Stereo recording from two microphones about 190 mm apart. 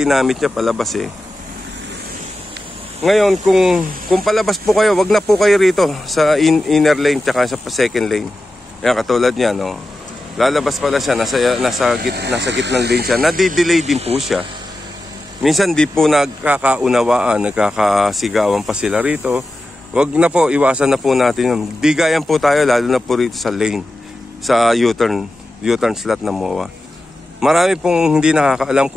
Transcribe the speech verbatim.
Ginamit niya palabas eh. Ngayon kung kung palabas po kayo, wag na po kayo rito sa in, inner lane tsaka sa second lane. Yan katulad niya no. Lalabas pala siya nasa nasa git nasa gitnang lane siya. Nadi-delay din po siya. Minsan di po nagkakaunawaan, nagkakasigawan pa sila rito. Wag na po, iwasan na po natin yun. Bigayan po tayo lalo na po rito sa lane, sa U-turn, U-turn slot ng M O A. Marami pong hindi nakakaalam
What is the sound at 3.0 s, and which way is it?
Speech, centre (ahead or behind).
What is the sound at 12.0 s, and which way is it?
Speech, 60° right (ahead or behind).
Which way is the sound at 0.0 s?
Centre (ahead or behind).